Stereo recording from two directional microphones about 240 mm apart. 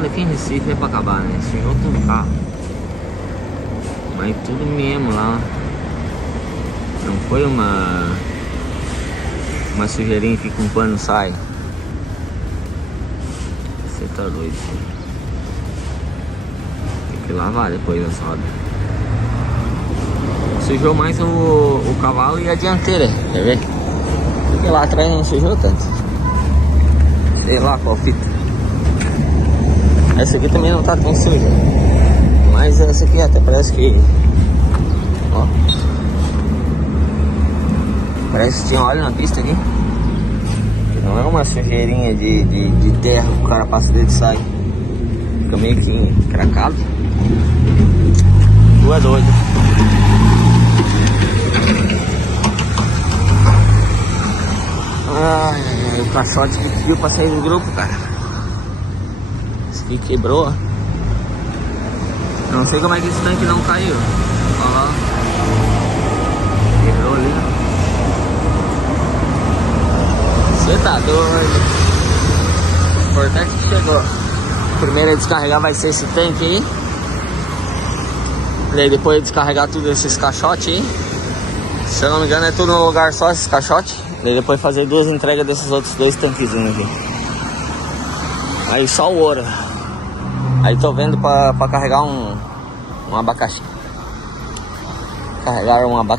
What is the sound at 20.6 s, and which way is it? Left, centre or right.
Speech, centre.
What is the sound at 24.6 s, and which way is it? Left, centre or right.
Speech, centre.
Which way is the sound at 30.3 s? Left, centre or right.
Centre.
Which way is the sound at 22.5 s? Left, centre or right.
Centre.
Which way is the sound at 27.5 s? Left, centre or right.
Centre.